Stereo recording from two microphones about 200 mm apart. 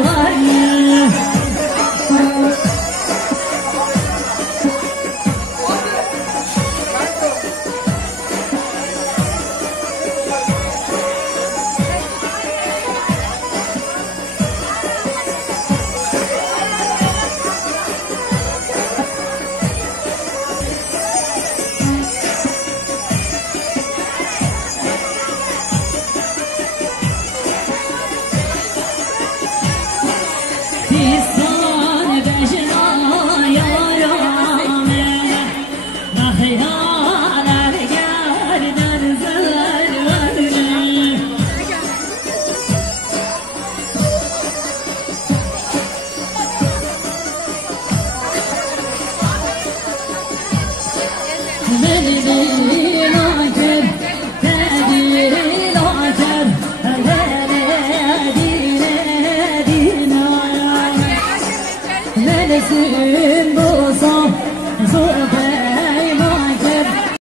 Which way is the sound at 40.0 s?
30° left (ahead or behind).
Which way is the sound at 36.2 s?
30° left (ahead or behind).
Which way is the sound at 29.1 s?
35° left (ahead or behind).